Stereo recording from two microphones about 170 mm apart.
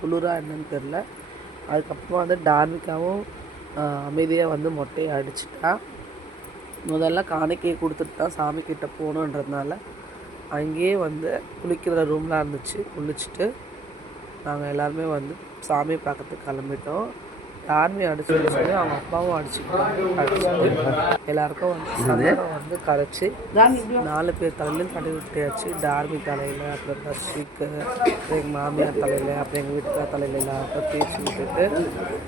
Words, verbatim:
குளிராக என்னன்னு தெரில. அதுக்கப்புறம் வந்து டார்மிகாவும் அமைதியாக வந்து மொட்டையை அடிச்சிட்டா. முதல்ல காணிக்கையை கொடுத்துட்டு தான் சாமிக்கிட்ட போகணுன்றதுனால அங்கேயே வந்து குளிக்கிற ரூம்லாம் இருந்துச்சு. குளிச்சுட்டு நாங்கள் எல்லாருமே வந்து சாமி பார்க்கறதுக்கு கிளம்பிட்டோம். யாருமே அடிச்சுட்டு சொல்லி அவங்க அப்பாவும் அடிச்சுக்கிட்டாங்க. அடிச்சுட்டு எல்லாருக்கும் வந்து சந்தனம் வந்து கரைச்சி நாலு பேர் தலையிலையும் தடவி விட்டாச்சு. டார்மி தலையில், அப்புறம் தர்ஷிக்கு, அப்புறம் எங்கள் மாமியார் தலையில், அப்புறம் எங்கள் வீட்டுக்கார தலையில் எல்லாருக்கும் தேய்ச்சி விட்டுட்டு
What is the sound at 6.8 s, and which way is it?
Speech, 15° right (ahead or behind).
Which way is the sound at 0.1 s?
20° right (ahead or behind).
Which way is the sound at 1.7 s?
25° right (ahead or behind).